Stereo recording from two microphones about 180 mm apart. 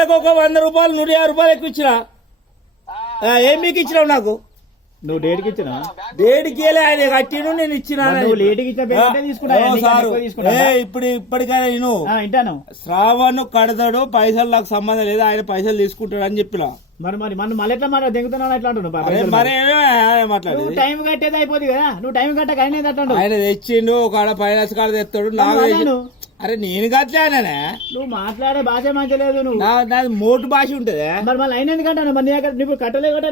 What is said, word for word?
ఒక వంద రూపాయలు నూట యాభై రూపాయలు ఎక్కువ ఇచ్చినా ఏం మీకు ఇచ్చినావు నాకు నువ్వు డేట్కి ఇచ్చినా డేట్కి ఆయన కట్టిను నేను ఇచ్చినా ఇప్పుడు ఇప్పటికైనా నేను వింటాను శ్రావణ్ కడతాడు పైసలు నాకు సంబంధం లేదు ఆయన పైసలు తీసుకుంటాడు అని చెప్పినా మరి మరి మన మళ్ళీ ఎట్లా మాట దిగుతున్నాను ఎట్లా అంటున్నావు మరి మాట్లాడు టైం కట్టేది అయిపోతుంది కదా నువ్వు టైం కట్ట కానీ ఆయన తెచ్చిండు ఒక ఫైనాన్స్ కార్డు తెస్తాడు నాకు అరే నేను కట్టలేనే నువ్వు మాట్లాడే భాష మంచి లేదు నువ్వు నాది మోటు భాష ఉంటది మరి మళ్ళీ అయిన ఎందుకంటే మరి ఇప్పుడు కట్టలే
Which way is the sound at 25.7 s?
60° left (ahead or behind).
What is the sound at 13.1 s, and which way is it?
Speech, 30° left (ahead or behind).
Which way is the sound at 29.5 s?
30° left (ahead or behind).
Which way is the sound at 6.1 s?
15° left (ahead or behind).